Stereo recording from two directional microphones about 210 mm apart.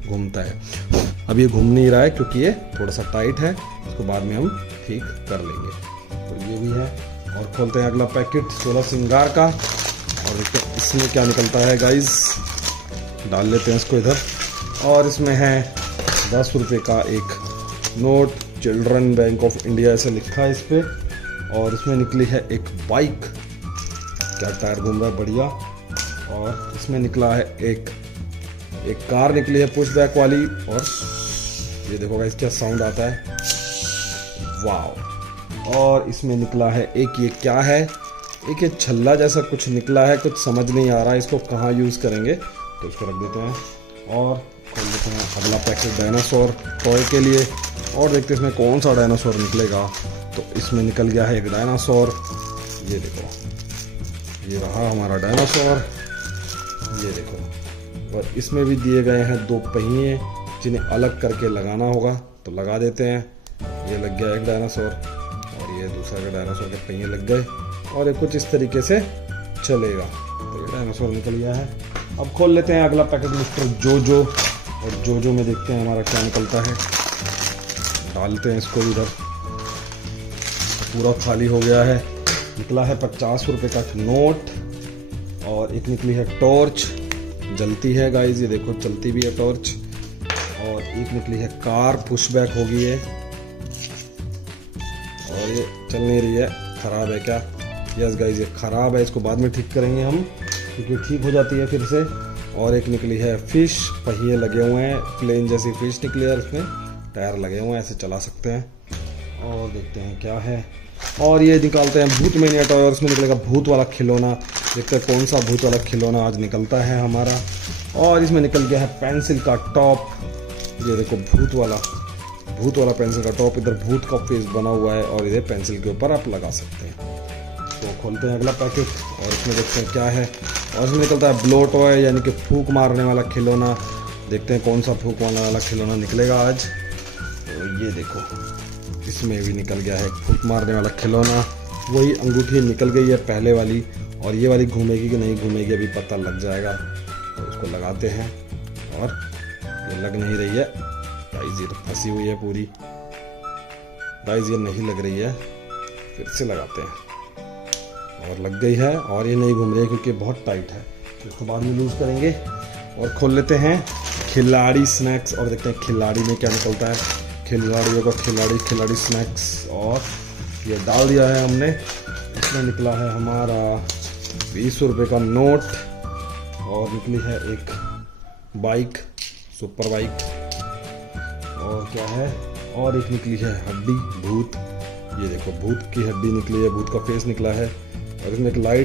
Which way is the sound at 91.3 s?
45° right (ahead or behind).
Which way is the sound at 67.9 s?
40° right (ahead or behind).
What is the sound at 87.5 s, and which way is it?
Speech, 40° right (ahead or behind).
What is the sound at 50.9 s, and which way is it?
Speech, 50° right (ahead or behind).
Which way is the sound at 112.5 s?
35° right (ahead or behind).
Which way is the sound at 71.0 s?
55° right (ahead or behind).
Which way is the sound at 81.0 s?
45° right (ahead or behind).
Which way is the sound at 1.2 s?
50° right (ahead or behind).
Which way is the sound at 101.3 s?
40° right (ahead or behind).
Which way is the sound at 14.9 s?
50° right (ahead or behind).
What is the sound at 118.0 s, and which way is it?
Speech, 55° right (ahead or behind).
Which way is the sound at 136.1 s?
50° right (ahead or behind).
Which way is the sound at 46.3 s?
50° right (ahead or behind).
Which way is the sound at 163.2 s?
50° right (ahead or behind).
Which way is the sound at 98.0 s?
40° right (ahead or behind).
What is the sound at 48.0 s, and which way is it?
Speech, 50° right (ahead or behind).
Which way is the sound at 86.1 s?
45° right (ahead or behind).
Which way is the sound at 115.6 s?
50° right (ahead or behind).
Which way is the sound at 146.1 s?
35° right (ahead or behind).